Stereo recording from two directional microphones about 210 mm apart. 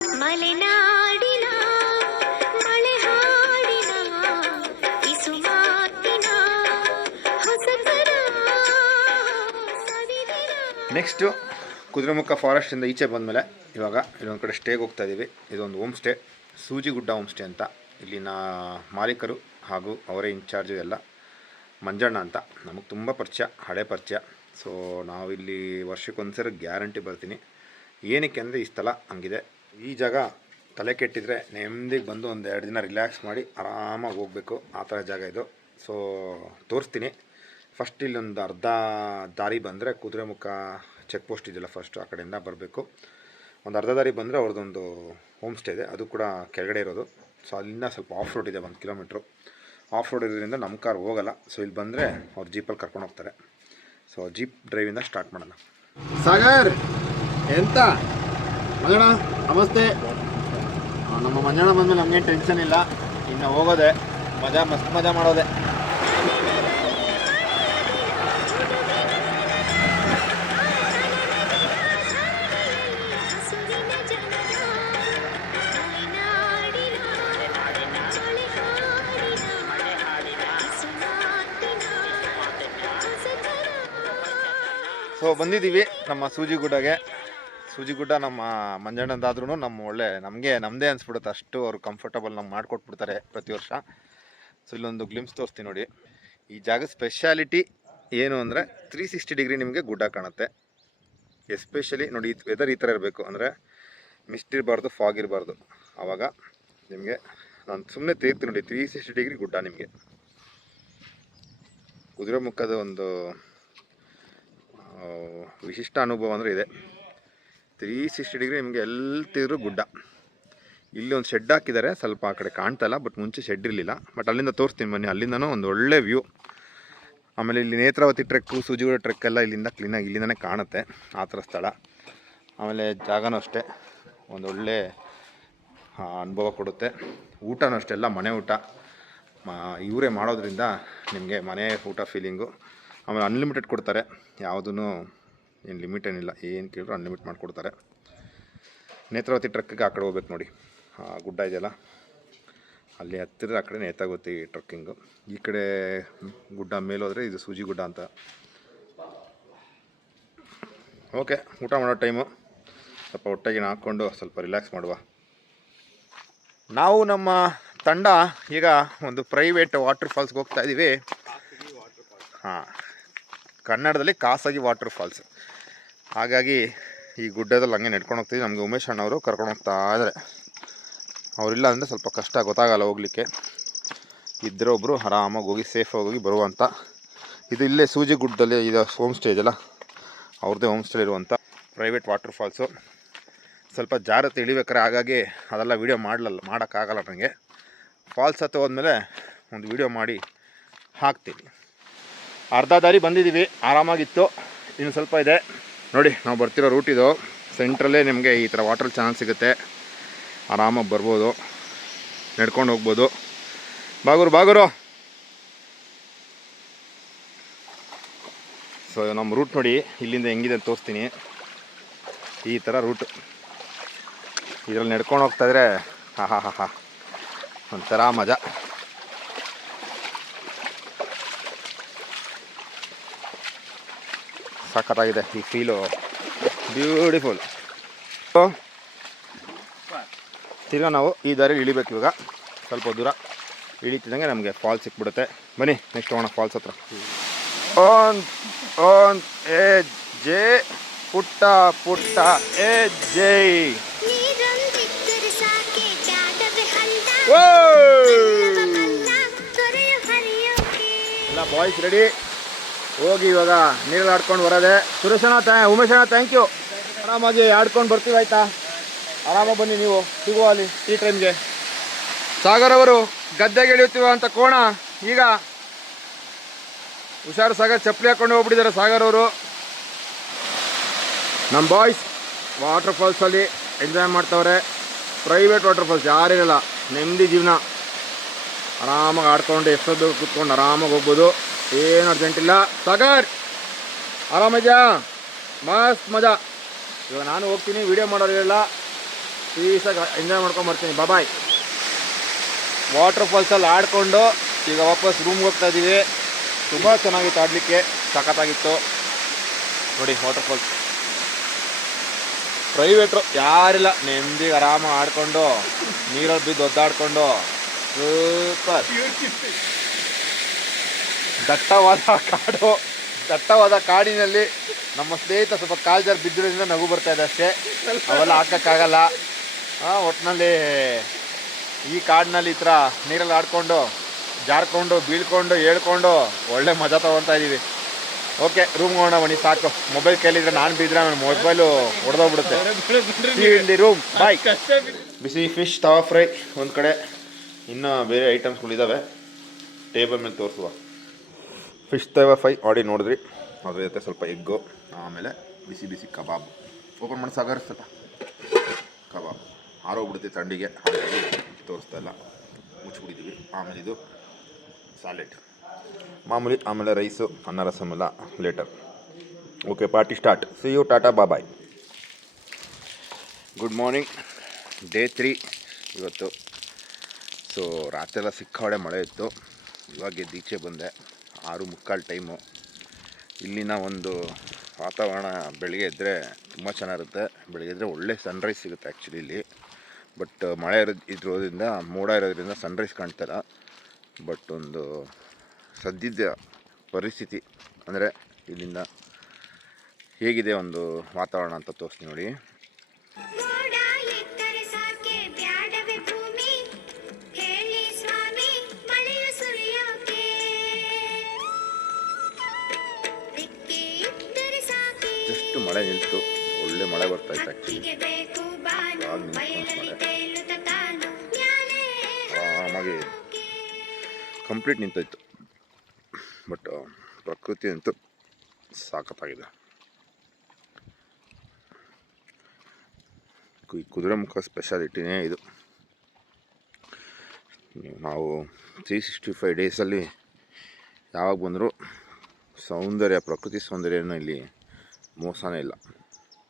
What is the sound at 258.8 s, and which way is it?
Music, 60° left (ahead or behind).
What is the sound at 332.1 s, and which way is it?
Speech, 5° right (ahead or behind).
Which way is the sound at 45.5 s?
5° right (ahead or behind).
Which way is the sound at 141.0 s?
5° right (ahead or behind).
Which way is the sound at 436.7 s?
10° right (ahead or behind).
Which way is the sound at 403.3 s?
50° left (ahead or behind).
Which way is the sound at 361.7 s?
10° right (ahead or behind).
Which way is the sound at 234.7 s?
5° right (ahead or behind).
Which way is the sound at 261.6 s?
5° right (ahead or behind).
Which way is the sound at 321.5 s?
15° left (ahead or behind).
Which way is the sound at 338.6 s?
Centre (ahead or behind).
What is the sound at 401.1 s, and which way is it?
Speech, 5° right (ahead or behind).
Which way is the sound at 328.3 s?
10° left (ahead or behind).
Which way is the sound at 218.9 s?
5° left (ahead or behind).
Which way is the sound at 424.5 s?
10° right (ahead or behind).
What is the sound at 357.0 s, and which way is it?
Speech, 20° right (ahead or behind).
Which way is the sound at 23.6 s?
5° right (ahead or behind).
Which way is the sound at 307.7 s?
5° left (ahead or behind).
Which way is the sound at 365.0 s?
10° right (ahead or behind).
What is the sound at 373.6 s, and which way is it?
Speech, centre (ahead or behind).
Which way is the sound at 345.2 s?
Centre (ahead or behind).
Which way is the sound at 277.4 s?
10° right (ahead or behind).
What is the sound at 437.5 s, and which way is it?
Speech, 5° right (ahead or behind).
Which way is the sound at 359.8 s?
20° right (ahead or behind).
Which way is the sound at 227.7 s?
Centre (ahead or behind).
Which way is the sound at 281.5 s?
10° right (ahead or behind).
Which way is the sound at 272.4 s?
Centre (ahead or behind).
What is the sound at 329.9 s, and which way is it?
Speech, 5° left (ahead or behind).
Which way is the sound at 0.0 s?
55° left (ahead or behind).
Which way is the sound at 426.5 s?
5° right (ahead or behind).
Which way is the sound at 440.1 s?
5° right (ahead or behind).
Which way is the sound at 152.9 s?
5° right (ahead or behind).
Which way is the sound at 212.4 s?
5° right (ahead or behind).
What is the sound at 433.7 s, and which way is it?
Speech, 10° right (ahead or behind).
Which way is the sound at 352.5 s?
10° right (ahead or behind).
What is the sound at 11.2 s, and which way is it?
Speech, centre (ahead or behind).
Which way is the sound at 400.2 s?
5° right (ahead or behind).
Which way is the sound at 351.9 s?
10° right (ahead or behind).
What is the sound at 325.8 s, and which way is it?
Speech, 10° left (ahead or behind).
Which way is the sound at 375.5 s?
40° right (ahead or behind).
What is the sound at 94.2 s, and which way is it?
Speech, 5° right (ahead or behind).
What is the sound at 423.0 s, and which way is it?
Music, 55° left (ahead or behind).